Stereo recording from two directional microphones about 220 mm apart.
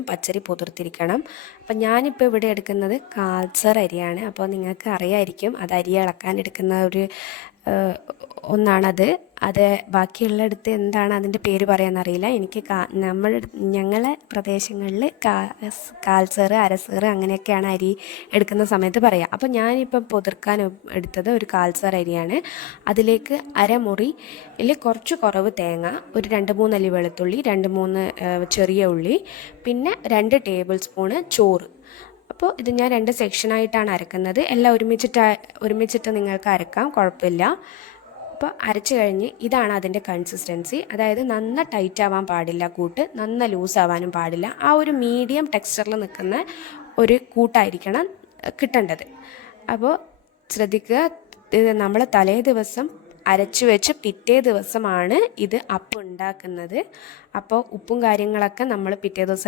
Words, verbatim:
പച്ചരി പുതിർത്തിരിക്കണം. അപ്പം ഞാനിപ്പോൾ ഇവിടെ എടുക്കുന്നത് കാൽസർ അരിയാണ്. അപ്പോൾ നിങ്ങൾക്ക് അറിയായിരിക്കും അത് അരി ഇളക്കാൻ എടുക്കുന്ന ഒരു ഒന്നാണത്. അത് ബാക്കിയുള്ളിടത്ത് എന്താണ് അതിൻ്റെ പേര് പറയാമെന്നറിയില്ല. എനിക്ക് കാ നമ്മൾ ഞങ്ങളെ പ്രദേശങ്ങളിൽ കാ കാൽസേറ് അരസേറ് അങ്ങനെയൊക്കെയാണ് അരി എടുക്കുന്ന സമയത്ത് പറയാം. അപ്പോൾ ഞാനിപ്പം പുതിർക്കാൻ എടുത്തത് ഒരു കാൽസർ അരിയാണ്. അതിലേക്ക് അരമുറിയിൽ കുറച്ച് കുറവ് തേങ്ങ, ഒരു രണ്ട് മൂന്നല്ലി വെളുത്തുള്ളി, രണ്ട് മൂന്ന് ചെറിയ ഉള്ളി, പിന്നെ രണ്ട് ടേബിൾ സ്പൂണ് ചോറ്. അപ്പോൾ ഇത് ഞാൻ രണ്ട് സെക്ഷനായിട്ടാണ് അരക്കുന്നത്. എല്ലാം ഒരുമിച്ചിട്ട് ഒരുമിച്ചിട്ട് നിങ്ങൾക്ക് അരക്കാം, കുഴപ്പമില്ല. അപ്പോൾ അരച്ച് കഴിഞ്ഞ് ഇതാണ് അതിൻ്റെ കൺസിസ്റ്റൻസി. അതായത് നന്ന ടൈറ്റ് ആവാൻ പാടില്ല കൂട്ട്, നന്ന ലൂസ് ആവാനും പാടില്ല. ആ ഒരു മീഡിയം ടെക്സ്ചറിൽ നിൽക്കുന്ന ഒരു കൂട്ടായിരിക്കണം കിട്ടേണ്ടത്. അപ്പോൾ ശ്രദ്ധിക്കുക, ഇത് നമ്മൾ തലേ ദിവസം അരച്ചു വെച്ച് പിറ്റേ ദിവസമാണ് ഇത് അപ്പം ഉണ്ടാക്കുന്നത്. അപ്പോൾ ഉപ്പും കാര്യങ്ങളൊക്കെ നമ്മൾ പിറ്റേ ദിവസം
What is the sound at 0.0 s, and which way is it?
A woman's voice, 50° left (ahead or behind).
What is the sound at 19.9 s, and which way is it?
A woman's voice, 45° left (ahead or behind).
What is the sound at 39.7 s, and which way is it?
A woman's voice, 40° left (ahead or behind).